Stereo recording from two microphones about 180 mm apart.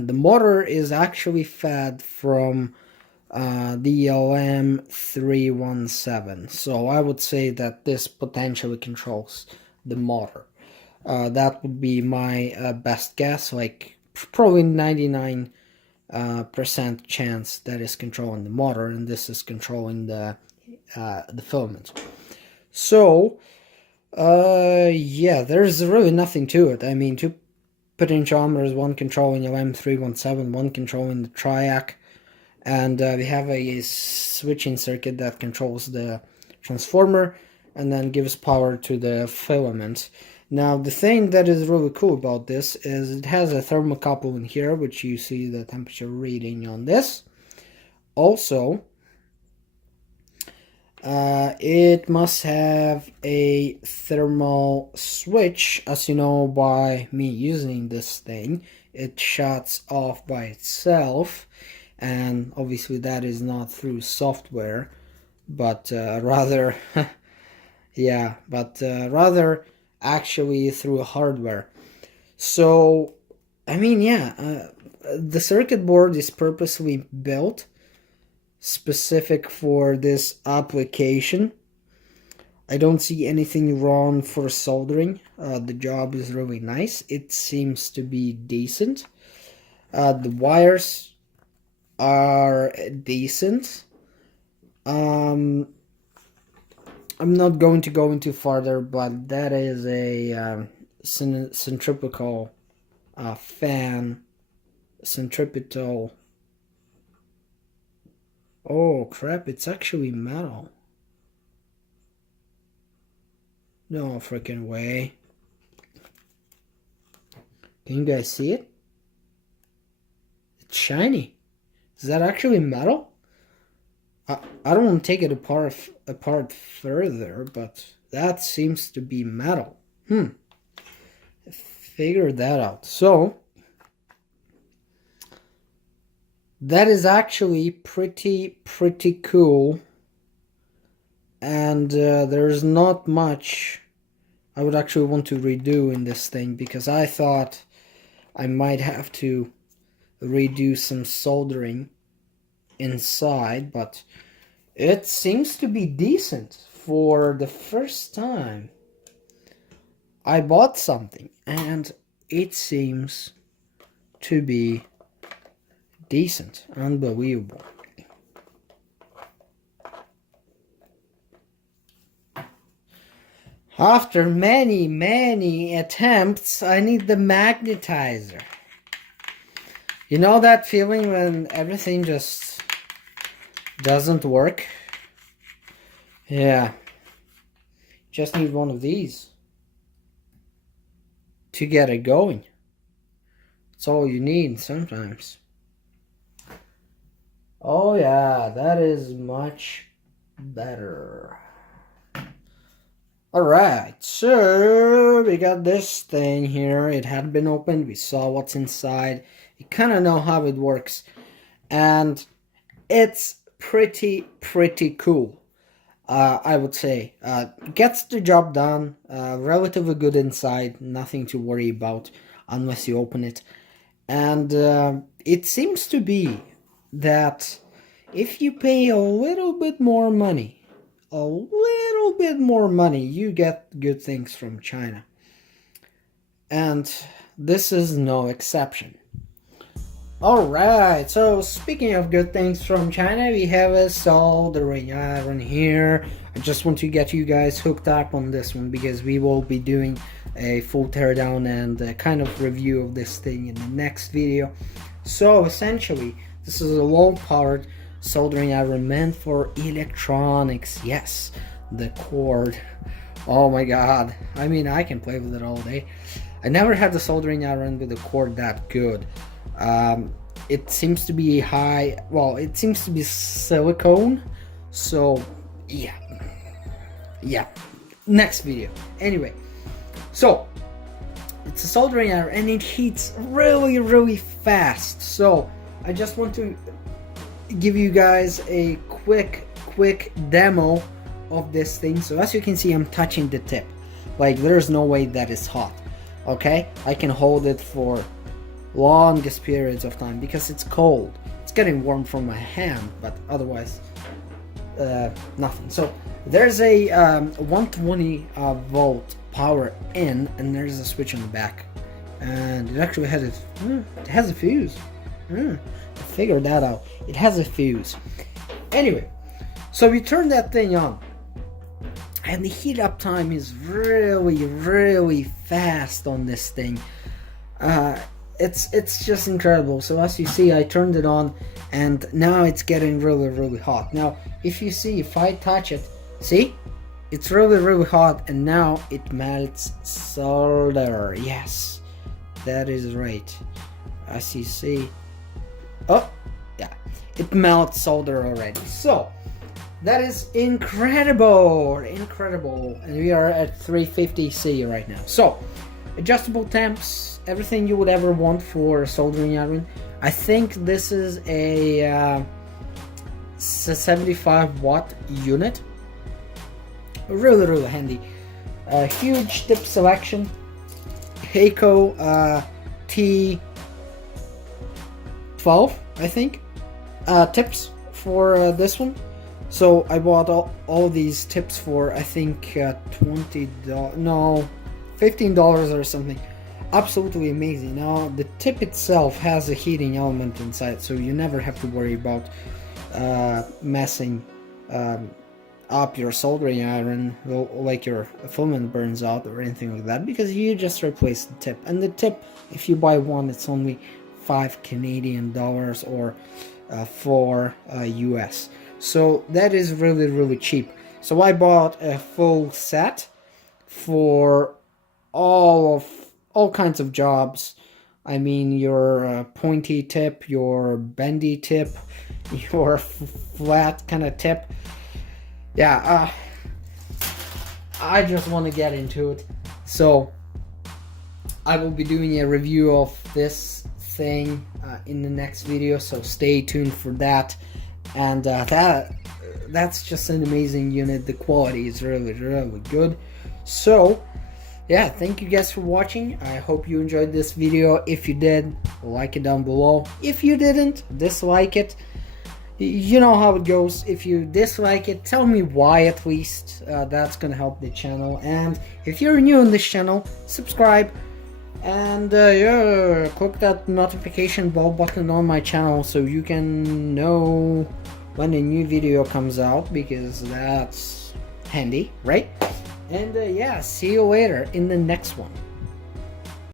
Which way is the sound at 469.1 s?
55° left (ahead or behind).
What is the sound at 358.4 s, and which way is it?
Speech, 70° left (ahead or behind).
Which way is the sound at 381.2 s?
50° left (ahead or behind).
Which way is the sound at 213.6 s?
55° left (ahead or behind).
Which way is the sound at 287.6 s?
50° left (ahead or behind).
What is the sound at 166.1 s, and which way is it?
Speech, 40° left (ahead or behind).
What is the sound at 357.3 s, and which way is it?
Speech, 50° left (ahead or behind).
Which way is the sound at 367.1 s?
50° left (ahead or behind).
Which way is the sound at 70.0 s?
30° left (ahead or behind).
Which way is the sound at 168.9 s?
20° left (ahead or behind).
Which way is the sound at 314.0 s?
70° left (ahead or behind).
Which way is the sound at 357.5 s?
40° left (ahead or behind).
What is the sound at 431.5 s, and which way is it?
Speech, 70° left (ahead or behind).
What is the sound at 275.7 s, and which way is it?
Speech, 55° left (ahead or behind).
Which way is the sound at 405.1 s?
50° left (ahead or behind).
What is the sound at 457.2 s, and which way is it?
Speech, 70° left (ahead or behind).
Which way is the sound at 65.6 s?
40° left (ahead or behind).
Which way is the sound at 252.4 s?
60° left (ahead or behind).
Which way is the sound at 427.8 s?
40° left (ahead or behind).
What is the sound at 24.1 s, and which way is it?
Speech, 40° left (ahead or behind).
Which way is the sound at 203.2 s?
30° left (ahead or behind).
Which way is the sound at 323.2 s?
65° left (ahead or behind).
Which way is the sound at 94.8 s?
45° left (ahead or behind).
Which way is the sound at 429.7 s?
60° left (ahead or behind).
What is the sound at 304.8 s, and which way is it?
Speech, 60° left (ahead or behind).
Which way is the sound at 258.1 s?
50° left (ahead or behind).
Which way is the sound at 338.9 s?
40° left (ahead or behind).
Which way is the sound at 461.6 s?
70° left (ahead or behind).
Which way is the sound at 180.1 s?
45° left (ahead or behind).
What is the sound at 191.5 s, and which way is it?
Speech, 50° left (ahead or behind).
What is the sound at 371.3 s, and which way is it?
Speech, 50° left (ahead or behind).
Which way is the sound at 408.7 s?
60° left (ahead or behind).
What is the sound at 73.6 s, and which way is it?
Speech, 40° left (ahead or behind).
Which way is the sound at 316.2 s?
35° left (ahead or behind).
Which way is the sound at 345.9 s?
40° left (ahead or behind).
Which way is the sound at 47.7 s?
40° left (ahead or behind).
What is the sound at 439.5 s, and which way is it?
Speech, 65° left (ahead or behind).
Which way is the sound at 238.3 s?
35° left (ahead or behind).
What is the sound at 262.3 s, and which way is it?
Speech, 50° left (ahead or behind).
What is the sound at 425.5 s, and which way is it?
Speech, 55° left (ahead or behind).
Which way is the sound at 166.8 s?
45° left (ahead or behind).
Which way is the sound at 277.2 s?
50° left (ahead or behind).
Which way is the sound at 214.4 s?
45° left (ahead or behind).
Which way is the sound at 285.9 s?
60° left (ahead or behind).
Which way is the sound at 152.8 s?
50° left (ahead or behind).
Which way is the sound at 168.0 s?
45° left (ahead or behind).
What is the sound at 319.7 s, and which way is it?
A woman's voice, 65° left (ahead or behind).